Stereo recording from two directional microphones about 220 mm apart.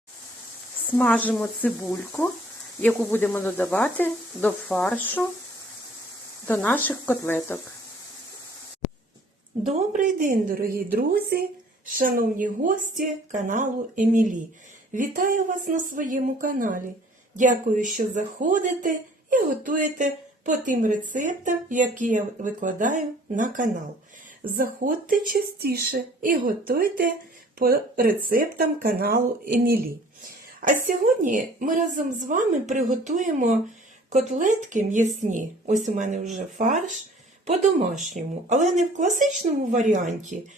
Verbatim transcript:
Смажимо цибульку, яку будемо додавати до фаршу, до наших котлеток. Добрий день, дорогі друзі, шановні гості каналу Емілі. Вітаю вас на своєму каналі. Дякую, що заходите і готуєте по тим рецептам, які я викладаю на канал. Заходьте частіше і готуйте по рецептам каналу Емілі. А сьогодні ми разом з вами приготуємо котлетки м'ясні, ось у мене вже фарш, по-домашньому, але не в класичному варіанті,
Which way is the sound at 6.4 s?
10° left (ahead or behind).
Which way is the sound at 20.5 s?
35° right (ahead or behind).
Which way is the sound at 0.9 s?
5° left (ahead or behind).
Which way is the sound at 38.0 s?
30° right (ahead or behind).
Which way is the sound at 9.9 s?
35° right (ahead or behind).